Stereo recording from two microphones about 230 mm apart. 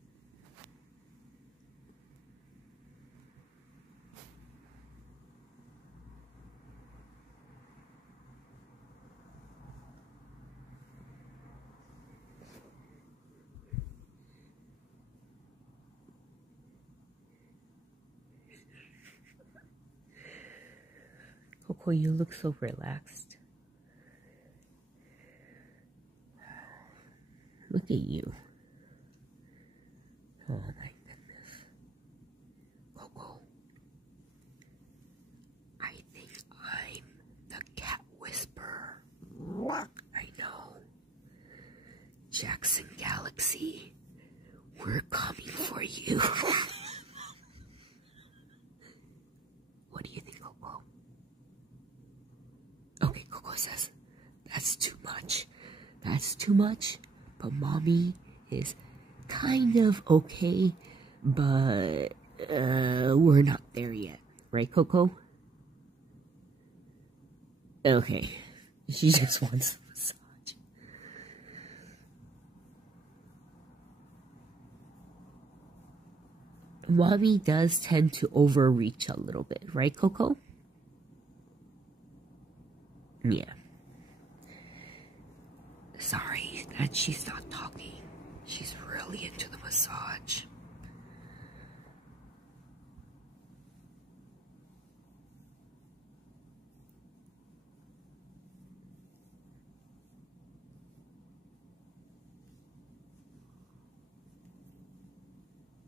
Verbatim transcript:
Coco, you look so relaxed. Look at you. Oh my goodness. Coco, I think I'm the cat whisperer. I know. Jackson Galaxy, we're coming for you. What do you think, Coco? Okay, Coco says, that's too much. That's too much. But Mommy is kind of okay, but uh, we're not there yet. Right, Coco? Okay. She just wants a massage. Mommy does tend to overreach a little bit. Right, Coco? Yeah. Sorry that she's not talking. She's really into the massage.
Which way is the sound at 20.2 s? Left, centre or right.
Centre.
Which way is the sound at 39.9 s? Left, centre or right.
Centre.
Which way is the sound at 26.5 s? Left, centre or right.
Centre.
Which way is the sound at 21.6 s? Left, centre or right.
Centre.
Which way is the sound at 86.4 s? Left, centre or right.
Left.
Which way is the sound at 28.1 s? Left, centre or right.
Centre.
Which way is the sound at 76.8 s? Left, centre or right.
Right.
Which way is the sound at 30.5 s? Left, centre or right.
Centre.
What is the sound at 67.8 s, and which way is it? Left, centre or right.
Speech, right.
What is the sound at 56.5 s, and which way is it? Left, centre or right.
Speech, right.